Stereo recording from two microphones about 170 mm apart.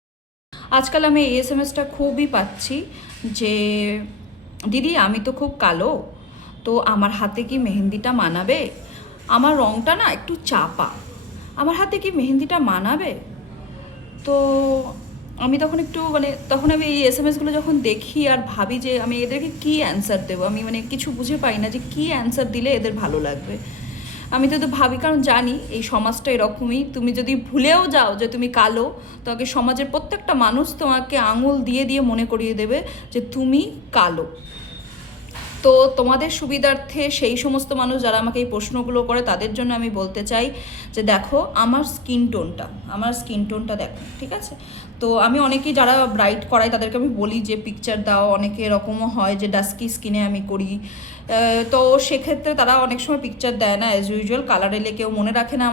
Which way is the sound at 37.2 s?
45° left (ahead or behind).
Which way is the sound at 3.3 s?
40° left (ahead or behind).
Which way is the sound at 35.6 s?
45° left (ahead or behind).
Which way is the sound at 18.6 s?
45° left (ahead or behind).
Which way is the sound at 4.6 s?
40° left (ahead or behind).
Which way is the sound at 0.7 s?
45° left (ahead or behind).